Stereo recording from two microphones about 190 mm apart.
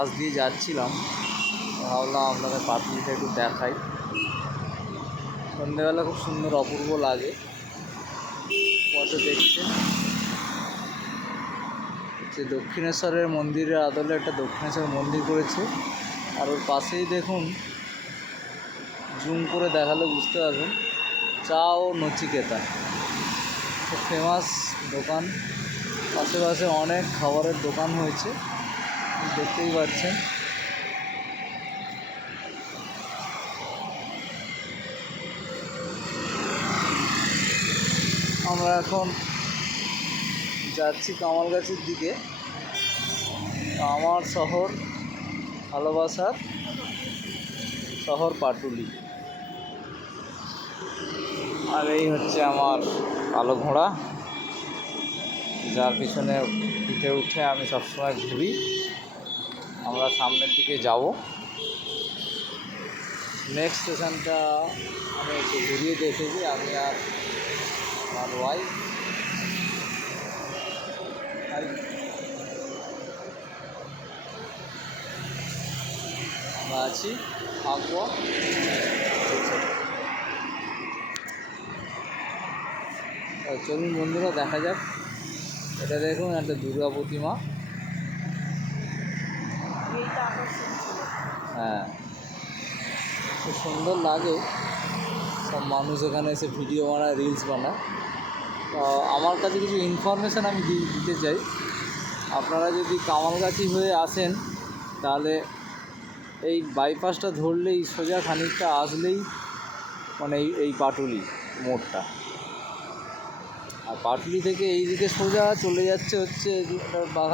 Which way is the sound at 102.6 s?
10° right (ahead or behind).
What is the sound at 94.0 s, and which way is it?
Speech, 20° right (ahead or behind).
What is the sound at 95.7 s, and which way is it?
Speech, 30° right (ahead or behind).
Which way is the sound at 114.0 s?
5° right (ahead or behind).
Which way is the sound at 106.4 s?
5° right (ahead or behind).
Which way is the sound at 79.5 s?
25° right (ahead or behind).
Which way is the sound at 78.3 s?
45° right (ahead or behind).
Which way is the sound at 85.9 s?
Centre (ahead or behind).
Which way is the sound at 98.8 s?
5° right (ahead or behind).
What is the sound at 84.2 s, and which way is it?
Speech, centre (ahead or behind).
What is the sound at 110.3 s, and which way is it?
Speech, 10° right (ahead or behind).